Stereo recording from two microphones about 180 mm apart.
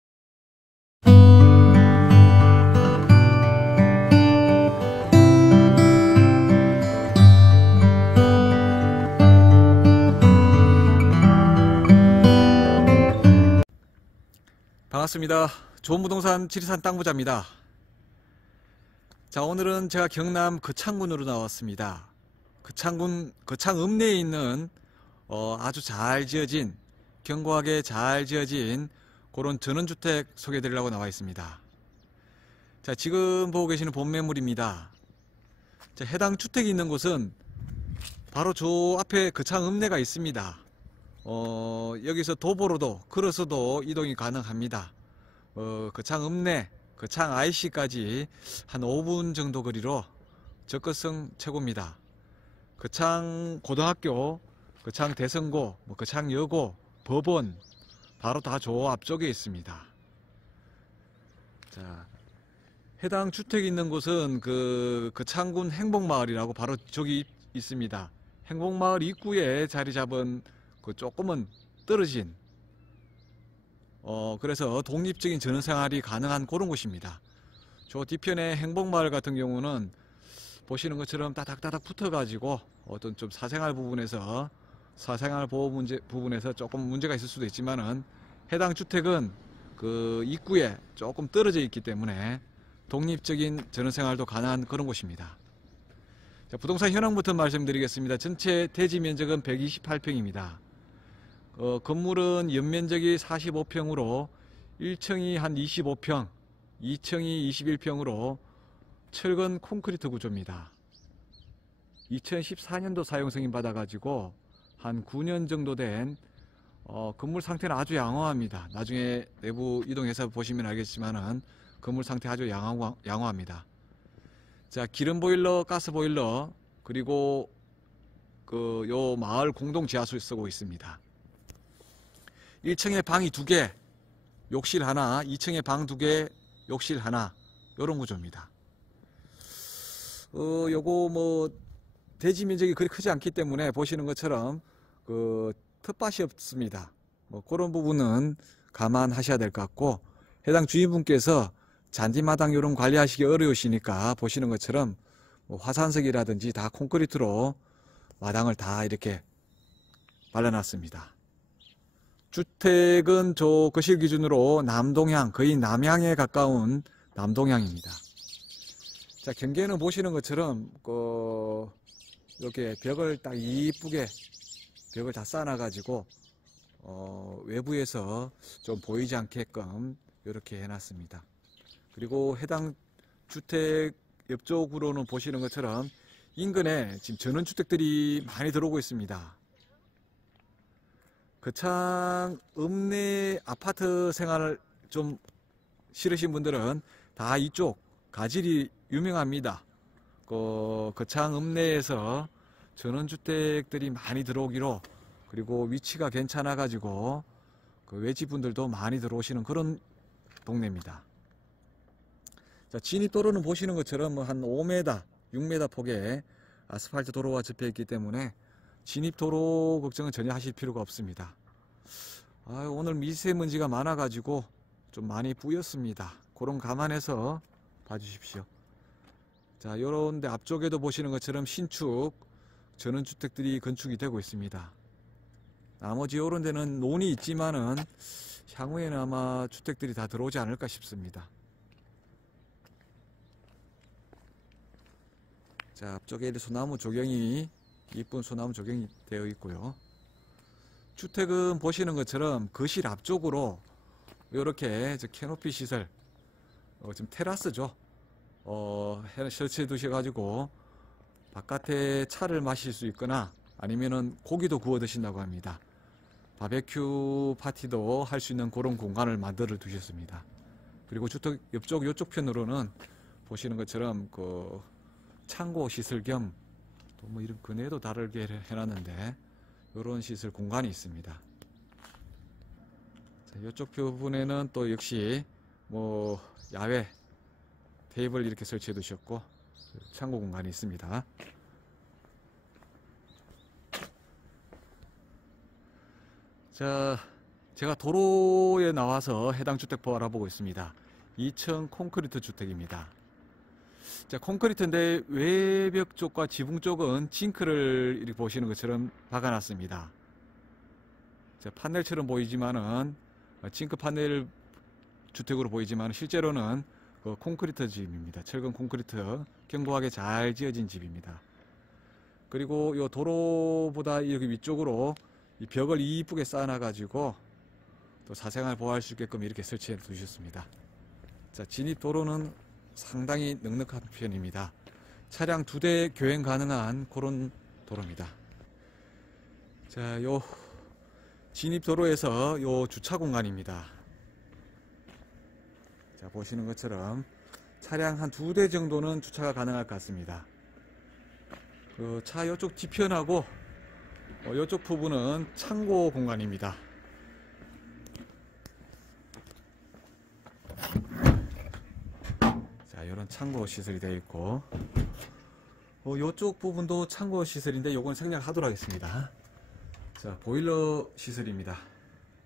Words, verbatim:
반갑습니다. 좋은부동산 지리산 땅부자입니다. 자, 오늘은 제가 경남 거창군으로 나왔습니다. 거창군, 거창읍 내에 있는 어, 아주 잘 지어진, 견고하게 잘 지어진 그런 전원주택 소개해드리려고 나와 있습니다. 자, 지금 보고 계시는 본 매물입니다. 자, 해당 주택이 있는 곳은 바로 저 앞에 거창읍 내가 있습니다. 어, 여기서 도보로도 걸어서도 이동이 가능합니다. 어, 거창읍 내, 거창 아이씨까지 한 오 분 정도 거리로 접근성 최고입니다. 거창 고등학교, 거창 대성고, 뭐 거창 여고, 법원 바로 다 저 앞쪽에 있습니다. 자, 해당 주택이 있는 곳은 그 거창군 행복마을이라고 바로 저기 있습니다. 행복마을 입구에 자리 잡은 그 조금은 떨어진 어 그래서 독립적인 전원생활이 가능한 그런 곳입니다. 저 뒤편에 행복마을 같은 경우는 보시는 것처럼 따닥따닥 붙어 가지고 어떤 좀 사생활 부분에서 사생활 보호 문제 부분에서 조금 문제가 있을 수도 있지만은 해당 주택은 그 입구에 조금 떨어져 있기 때문에 독립적인 전원생활도 가능한 그런 곳입니다. 자, 부동산 현황부터 말씀드리겠습니다. 전체 대지 면적은 백이십팔 평입니다. 어, 건물은 연면적이 사십오 평으로 일 층이 한 이십오 평, 이 층이 이십일 평으로 철근 콘크리트 구조입니다. 이천십사 년도 사용 승인 받아 가지고 한 구 년 정도 된 어, 건물 상태는 아주 양호합니다. 나중에 내부 이동해서 보시면 알겠지만은 건물 상태 아주 양호, 양호합니다. 자, 기름 보일러, 가스 보일러, 그리고 그 요 마을 공동 지하수 쓰고 있습니다. 일 층에 방이 두 개, 욕실 하나, 이 층에 방 두 개, 욕실 하나, 요런 구조입니다. 어, 요거 뭐 대지 면적이 그리 크지 않기 때문에 보시는 것처럼 그 텃밭이 없습니다. 뭐 그런 부분은 감안하셔야 될 것 같고, 해당 주인분께서 잔디마당 요런 관리하시기 어려우시니까 보시는 것처럼 뭐 화산석이라든지 다 콘크리트로 마당을 다 이렇게 발라놨습니다. 주택은 저 거실 기준으로 남동향, 거의 남향에 가까운 남동향입니다. 자, 경계는 보시는 것처럼 그 이렇게 벽을 딱 이쁘게 벽을 다 쌓아놔 가지고 어, 외부에서 좀 보이지 않게끔 이렇게 해놨습니다. 그리고 해당 주택 옆쪽으로는 보시는 것처럼 인근에 지금 전원주택들이 많이 들어오고 있습니다. 거창 읍내 아파트 생활을 좀 싫으신 분들은 다 이쪽 가질이 유명합니다. 그 거창 읍내에서 전원주택들이 많이 들어오기로, 그리고 위치가 괜찮아 가지고 그 외지분들도 많이 들어오시는 그런 동네입니다. 자, 진입도로는 보시는 것처럼 뭐 한 오 미터, 육 미터 폭의 아스팔트 도로가 접해 있기 때문에 진입도로 걱정은 전혀 하실 필요가 없습니다. 아, 오늘 미세먼지가 많아 가지고 좀 많이 뿌였습니다. 그런 감안해서 봐주십시오. 자, 요런데 앞쪽에도 보시는 것처럼 신축 전원주택들이 건축이 되고 있습니다. 나머지 요런 데는 논이 있지만은 향후에는 아마 주택들이 다 들어오지 않을까 싶습니다. 자, 앞쪽에 소나무 조경이, 이쁜 소나무 조경이 되어 있고요. 주택은 보시는 것처럼 거실 앞쪽으로 이렇게 캐노피 시설, 어, 지금 테라스죠. 어, 설치해 두셔가지고 바깥에 차를 마실 수 있거나 아니면은 고기도 구워 드신다고 합니다. 바베큐 파티도 할 수 있는 그런 공간을 만들어 두셨습니다. 그리고 주택 옆쪽, 이쪽 편으로는 보시는 것처럼 그 창고 시설 겸 또 뭐 이런 그네도 다르게 해놨는데 이런 시설 공간이 있습니다. 자, 이쪽 부분에는 또 역시 뭐 야외 테이블 이렇게 설치해 두셨고 창고 공간이 있습니다. 자, 제가 도로에 나와서 해당 주택부 알아보고 있습니다. 이 층 콘크리트 주택입니다. 자, 콘크리트인데 외벽 쪽과 지붕 쪽은 징크를 이렇게 보시는 것처럼 박아놨습니다. 자, 판넬처럼 보이지만은 징크 판넬 주택으로 보이지만 실제로는 그 콘크리트 집입니다. 철근 콘크리트 견고하게 잘 지어진 집입니다. 그리고 요 도로보다 여기 위쪽으로 이 벽을 이쁘게 쌓아놔 가지고 또 사생활 보호할 수 있게끔 이렇게 설치해 두셨습니다. 자, 진입 도로는 상당히 넉넉한 편입니다. 차량 두 대 교행 가능한 그런 도로입니다. 자, 요 진입 도로에서 요 주차 공간입니다. 자, 보시는 것처럼 차량 한 두 대 정도는 주차가 가능할 것 같습니다. 그 차 요쪽 뒤편하고 어, 요쪽 부분은 창고 공간입니다. 자, 이런 창고 시설이 되어 있고, 어, 요쪽 부분도 창고 시설인데 요건 생략하도록 하겠습니다. 자, 보일러 시설입니다.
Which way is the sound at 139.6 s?
Centre (ahead or behind).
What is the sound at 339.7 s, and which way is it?
Speech, centre (ahead or behind).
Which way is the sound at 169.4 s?
Centre (ahead or behind).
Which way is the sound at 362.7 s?
15° left (ahead or behind).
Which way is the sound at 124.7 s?
Centre (ahead or behind).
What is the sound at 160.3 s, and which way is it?
Speech, centre (ahead or behind).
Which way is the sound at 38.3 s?
Centre (ahead or behind).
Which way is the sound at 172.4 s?
Centre (ahead or behind).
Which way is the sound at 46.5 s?
Centre (ahead or behind).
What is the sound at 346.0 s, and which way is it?
A man's voice, 15° right (ahead or behind).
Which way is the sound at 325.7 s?
Centre (ahead or behind).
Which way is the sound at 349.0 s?
15° right (ahead or behind).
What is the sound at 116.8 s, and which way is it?
Speech, 5° right (ahead or behind).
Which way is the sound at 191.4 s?
5° right (ahead or behind).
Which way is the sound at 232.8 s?
5° right (ahead or behind).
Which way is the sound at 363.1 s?
Centre (ahead or behind).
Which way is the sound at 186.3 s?
5° right (ahead or behind).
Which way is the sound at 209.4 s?
5° right (ahead or behind).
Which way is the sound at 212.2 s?
Centre (ahead or behind).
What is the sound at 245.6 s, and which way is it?
Speech, centre (ahead or behind).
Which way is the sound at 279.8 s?
Centre (ahead or behind).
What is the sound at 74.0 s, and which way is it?
A man's voice, 5° right (ahead or behind).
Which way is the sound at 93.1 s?
Centre (ahead or behind).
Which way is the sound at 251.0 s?
Centre (ahead or behind).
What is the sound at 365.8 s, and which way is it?
Speech, 15° left (ahead or behind).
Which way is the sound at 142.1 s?
Centre (ahead or behind).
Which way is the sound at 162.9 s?
Centre (ahead or behind).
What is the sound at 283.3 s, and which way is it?
Speech, centre (ahead or behind).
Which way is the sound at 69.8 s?
5° right (ahead or behind).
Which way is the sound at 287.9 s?
Centre (ahead or behind).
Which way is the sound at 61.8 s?
10° right (ahead or behind).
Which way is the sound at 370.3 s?
20° left (ahead or behind).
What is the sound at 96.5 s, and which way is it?
Speech, 5° right (ahead or behind).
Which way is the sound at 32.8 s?
Centre (ahead or behind).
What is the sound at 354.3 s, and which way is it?
Speech, 10° right (ahead or behind).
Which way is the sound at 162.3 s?
Centre (ahead or behind).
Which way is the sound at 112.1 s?
5° right (ahead or behind).